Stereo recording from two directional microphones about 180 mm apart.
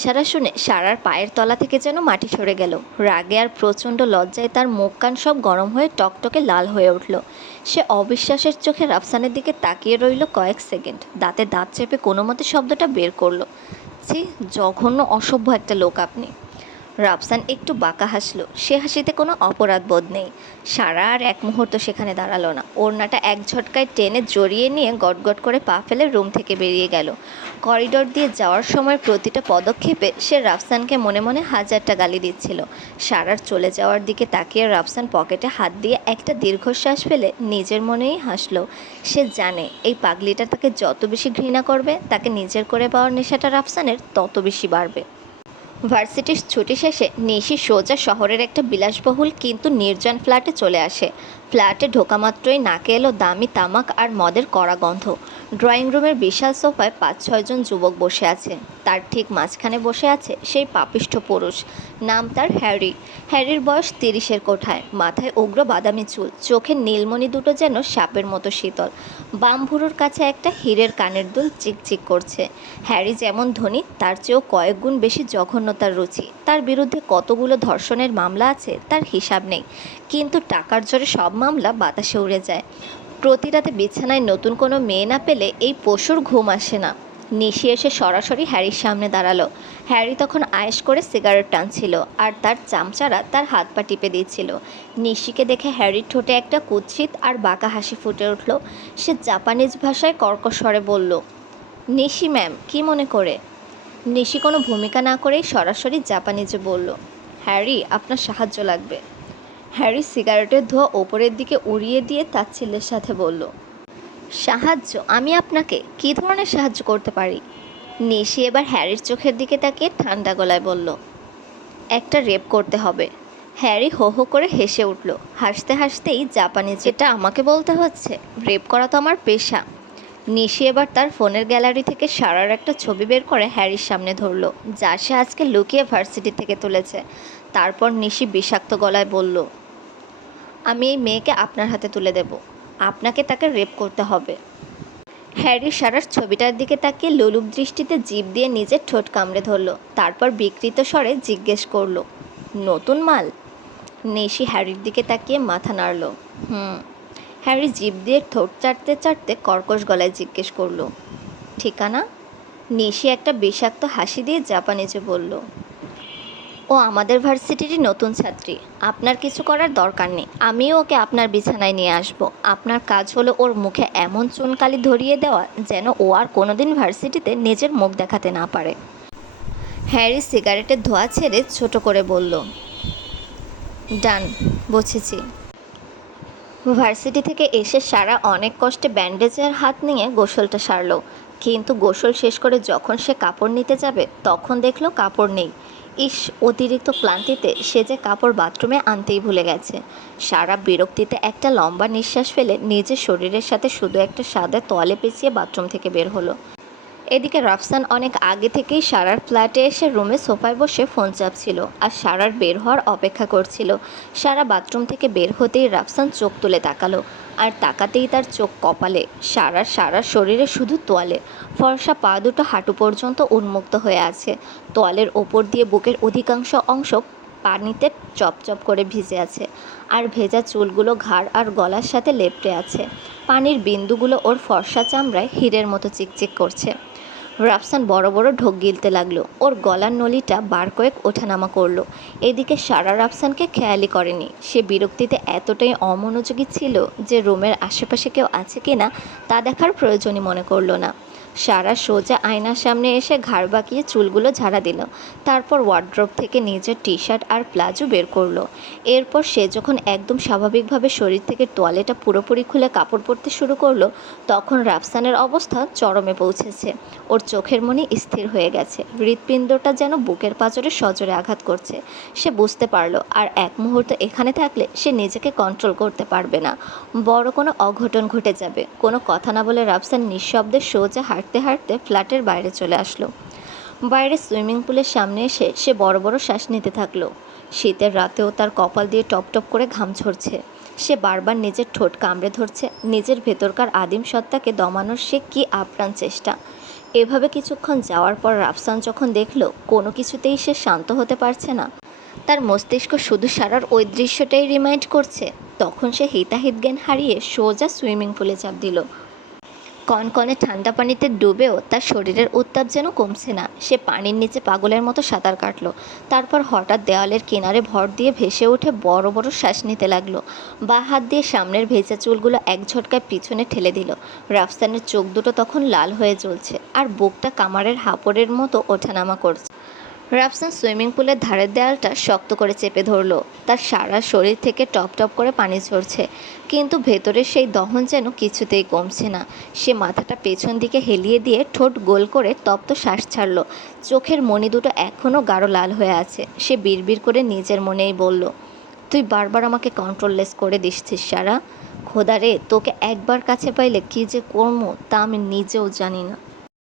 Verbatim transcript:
ছাড়া শুনে সারার পায়ের তলা থেকে যেন মাটি সরে গেল। রাগে আর প্রচণ্ড লজ্জায় তার মুখ কান সব গরম হয়ে টকটকে লাল হয়ে উঠল। সে অবিশ্বাসের চোখে রাফসানের দিকে তাকিয়ে রইল কয়েক সেকেন্ড, দাঁতে দাঁত চেপে কোনো মতে শব্দটা বের করলো, ছি, জঘন্য অসভ্য একটা লোক আপনি। রাফসান একটু বাঁকা হাসলো। সে হাসিতে কোনো অপরাধ বোধ নেই। সারা আর এক মুহূর্ত সেখানে দাঁড়ালো না। ওড়নাটা এক ঝটকায় টেনে জড়িয়ে নিয়ে গটগট করে পা ফেলে রুম থেকে বেরিয়ে গেল। করিডোর দিয়ে যাওয়ার সময় প্রতিটা পদক্ষেপে সে রাফসানকে মনে মনে হাজারটা গালি দিচ্ছিল। সারার চলে যাওয়ার দিকে তাকিয়ে রাফসান পকেটে হাত দিয়ে একটা দীর্ঘশ্বাস ফেলে নিজের মনেই হাসলো। সে জানে এই পাগলিটা তাকে যত বেশি ঘৃণা করবে, তাকে নিজের করে পাওয়ার নেশাটা রাফসানের তত বেশি বাড়বে। ভার্সিটির ছুটি শেষে নিশি সোজা শহরের একটা বিলাসবহুল কিন্তু নির্জন ফ্ল্যাটে চলে আসে। ফ্ল্যাটে ঢোকা মাত্রই নাকে এলো দামি তামাক আর মদের কড়া গন্ধ। ড্রয়িং রুমের বিশাল সোফায় পাঁচ ছয়জন যুবক বসে আছে। তার ঠিক মাঝখানে বসে আছে সেই পাপিষ্ঠ পুরুষ, নাম তার হ্যারি। হ্যারির বয়স তিরিশের কোঠায়, মাথায় উগ্র বাদামি চুল, চোখের নীলমণি দুটো যেন সাপের মতো শীতল। বাম ভুরুর কাছে একটা হীরের কানের দুল চিকচিক করছে। হ্যারি যেমন ধনী, তার চেয়েও কয়েক গুণ বেশি জঘন্য তার রুচি। তার বিরুদ্ধে কতগুলো ধর্ষণের মামলা আছে তার হিসাব নেই, কিন্তু টাকার জোরে সব মামলা বাতাসে উড়ে যায়। প্রতি রাতে বিছানায় নতুন কোনো মেয়ে না পেলে এই পশুর ঘুম আসে না। নিশি এসে সরাসরি হ্যারির সামনে দাঁড়ালো। হ্যারি তখন আয়েশ করে সিগারেট টানছিল আর তার চামচারা তার হাত পা টিপে দিচ্ছিল। নিশিকে দেখে হ্যারির ঠোঁটে একটা কুৎসিত আর বাঁকা হাসি ফুটে উঠল। সে জাপানিজ ভাষায় কর্কশ স্বরে বলল, নিশি ম্যাম, কি মনে করে? নিশি কোনো ভূমিকা না করেই সরাসরি জাপানিজে বলল, হ্যারি, আপনার সাহায্য লাগবে। হ্যারি সিগারেটের ধোঁয়া ওপরের দিকে উড়িয়ে দিয়ে তাচ্ছিল্যের সাথে বলল, সাহায্য? আমি আপনাকে কী ধরনের সাহায্য করতে পারি? নিশি এবার হ্যারির চোখের দিকে তাকিয়ে ঠান্ডা গলায় বলল, একটা রেপ করতে হবে। হ্যারি হো হো করে হেসে উঠল। হাসতে হাসতেই জাপানিজ, এটা আমাকে বলতে হচ্ছে? রেপ করা তো আমার পেশা। নিশি এবার তার ফোনের গ্যালারি থেকে সারার একটা ছবি বের করে হ্যারির সামনে ধরল, যা সে আজকে লুকিয়ে ভার্সিটি থেকে তুলেছে। তারপর নিশি বিষাক্ত গলায় বলল, আমি এই মেয়েকে আপনার হাতে তুলে দেব, আপনাকে তাকে রেপ করতে হবে। হ্যারি সারার ছবিটার দিকে তাকিয়ে লোলুপ দৃষ্টিতে জিভ দিয়ে নিজের ঠোঁট কামড়ে ধরল। তারপর বিকৃত স্বরে জিজ্ঞেস করল, নতুন মাল? নিশি হ্যারির দিকে তাকিয়ে মাথা নাড়ল। হুম। হ্যারি জিভ দিয়ে ঠোঁট চাটতে চাটতে কর্কশ গলায় জিজ্ঞেস করল, ঠিকানা? নিশি একটা বিষাক্ত হাসি দিয়ে জাপানিজে বলল, ও আমাদের ভার্সিটিরই নতুন ছাত্রী, আপনার কিছু করার দরকার নেই। আমিও ওকে আপনার বিছানায় নিয়ে আসব। আপনার কাজ হলো ওর মুখে এমন চুনকালি ধরিয়ে দেওয়া যেন ও আর কোনোদিন ভার্সিটিতে নিজের মুখ দেখাতে না পারে। হ্যারি সিগারেটের ধোঁয়া ছেড়ে ছোট করে বলল, ডান, বুঝেছি। ভার্সিটি থেকে এসে সারা অনেক কষ্টে ব্যান্ডেজের হাত নিয়ে গোসলটা সারলো, কিন্তু গোসল শেষ করে যখন সে কাপড় নিতে যাবে তখন দেখলো কাপড় নেই। ইস, অতিরিক্ত ক্লান্তিতে সে যে কাপড় বাথরুমে আনতেই ভুলে গেছে। সারা বিরক্তিতে একটা লম্বা নিঃশ্বাস ফেলে নিজের শরীরের সাথে শুধু একটা সাদা তোয়ালে পেঁচিয়ে বাথরুম থেকে বের হলো। এদিকে রাফসান অনেক আগে থেকেই সারার ফ্ল্যাটে এসে রুমে সোফায় বসে ফোন চাপছিল আর সারার বের হওয়ার অপেক্ষা করছিল। সারা বাথরুম থেকে বের হতেই রাফসান চোখ তুলে তাকালো, আর তাকাতেই তার চোখ কপালে। সারার সারা শরীরে শুধু তোয়ালে, ফর্সা পা দুটো হাঁটু পর্যন্ত উন্মুক্ত হয়ে আছে। তোয়ালের ওপর দিয়ে বুকের অধিকাংশ অংশ পানিতে চপচপ করে ভিজে আছে, আর ভেজা চুলগুলো ঘাড় আর গলার সাথে লেপ্টে আছে। পানির বিন্দুগুলো ওর ফর্সা চামড়ায় হীরের মতো চিকচিক করছে। রাফসান বড় বড় ঢোক গিলতে লাগলো, ওর গলার নলিটা বার কয়েক ওঠানামা করলো। এদিকে সারা রাফসানকে খেয়ালই করেনি। সে বিরক্তিতে এতটাই অমনোযোগী ছিল যে রুমের আশেপাশে কেউ আছে কিনা তা দেখার প্রয়োজনই মনে করলো না। সারা সোজা আয়নার সামনে এসে ঘাড় বাঁকিয়ে চুলগুলো ঝাড়া দিল, তারপর ওয়ার্ড্রোব থেকে নিজের টি শার্ট আর প্লাজো বের করলো। এরপর সে যখন একদম স্বাভাবিকভাবে শরীর থেকে তোয়ালেটা পুরোপুরি খুলে কাপড় পরতে শুরু করলো তখন রাফসানের অবস্থা চরমে পৌঁছেছে। ওর চোখের মনি স্থির হয়ে গেছে, হৃৎপিণ্ডটা যেন বুকের পাঁজরে সজোরে আঘাত করছে। সে বুঝতে পারলো আর এক মুহূর্ত এখানে থাকলে সে নিজেকে কন্ট্রোল করতে পারবে না, বড় কোনো অঘটন ঘটে যাবে। কোনো কথা না বলে রাফসান নিঃশব্দে সোজা হাঁটতে হাঁটতে ফ্ল্যাটের বাইরে চলে আসলো। বাইরে সুইমিং পুলের সামনে এসে সে বড় বড় শ্বাস নিতে থাকলো। শীতের রাতেও তার কপাল দিয়ে টপ টপ করে ঘাম ঝরছে। সে বারবার নিজের ঠোঁট কামড়ে ধরছে। নিজের ভেতরকার আদিম সত্তাকে দমানোর সে কী আপ্রাণ চেষ্টা। এভাবে কিছুক্ষণ যাওয়ার পর রাফসান যখন দেখলো কোনো কিছুতেই সে শান্ত হতে পারছে না, তার মস্তিষ্ক শুধু সারার ওই দৃশ্যটাই রিমাইন্ড করছে, তখন সে হিতাহিত জ্ঞান হারিয়ে সোজা সুইমিং পুলে চাপ দিল। কনকনে ঠান্ডা পানিতে ডুবেও তার শরীরের উত্তাপ যেন কমছে না। সে পানির নিচে পাগলের মতো সাঁতার কাটলো, তারপর হঠাৎ দেওয়ালের কিনারে ভর দিয়ে ভেসে উঠে বড় বড় শ্বাস নিতে লাগলো। বা হাত দিয়ে সামনের ভেজা চুলগুলো এক ঝটকায় পিছনে ঠেলে দিল। রাফসানের চোখ দুটো তখন লাল হয়ে জ্বলছে আর বুকটা কামারের হাঁপড়ের মতো ওঠানামা করছে। রাফসান সুইমিং পুলের ধারের দেয়ালটা শক্ত করে চেপে ধরলো। তার সারা শরীর থেকে টপ টপ করে পানি ঝরছে, কিন্তু ভেতরের সেই দহন যেন কিছুতেই কমছে না। সে মাথাটা পেছন দিকে হেলিয়ে দিয়ে ঠোঁট গোল করে তপ্ত শ্বাস ছাড়ল। চোখের মণি দুটো এখনও গাঢ় লাল হয়ে আছে। সে বিড়বিড় করে নিজের মনেই বলল, তুই বারবার আমাকে কন্ট্রোললেস করে দিচ্ছিস সারা। খোদা রে, তোকে একবার কাছে পাইলে কী যে করবো তা আমি নিজেও জানি না।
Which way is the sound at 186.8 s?
50° right (ahead or behind).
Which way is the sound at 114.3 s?
50° right (ahead or behind).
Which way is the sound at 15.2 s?
50° right (ahead or behind).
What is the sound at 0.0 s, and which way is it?
A woman's voice, 45° right (ahead or behind).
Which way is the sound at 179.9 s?
50° right (ahead or behind).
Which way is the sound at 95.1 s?
40° right (ahead or behind).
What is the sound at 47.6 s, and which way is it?
A woman's voice, 45° right (ahead or behind).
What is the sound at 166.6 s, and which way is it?
A woman's voice, 50° right (ahead or behind).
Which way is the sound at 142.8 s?
45° right (ahead or behind).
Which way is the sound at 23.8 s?
45° right (ahead or behind).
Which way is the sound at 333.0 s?
40° right (ahead or behind).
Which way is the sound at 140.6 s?
50° right (ahead or behind).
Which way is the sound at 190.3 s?
45° right (ahead or behind).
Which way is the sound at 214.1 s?
40° right (ahead or behind).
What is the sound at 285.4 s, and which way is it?
Speech, 35° right (ahead or behind).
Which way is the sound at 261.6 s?
45° right (ahead or behind).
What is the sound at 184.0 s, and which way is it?
A woman's voice, 45° right (ahead or behind).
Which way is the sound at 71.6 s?
45° right (ahead or behind).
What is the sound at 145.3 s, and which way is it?
A woman's voice, 45° right (ahead or behind).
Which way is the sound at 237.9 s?
45° right (ahead or behind).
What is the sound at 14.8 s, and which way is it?
Speech, 35° right (ahead or behind).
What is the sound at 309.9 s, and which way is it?
A woman's voice, 45° right (ahead or behind).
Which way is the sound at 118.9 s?
40° right (ahead or behind).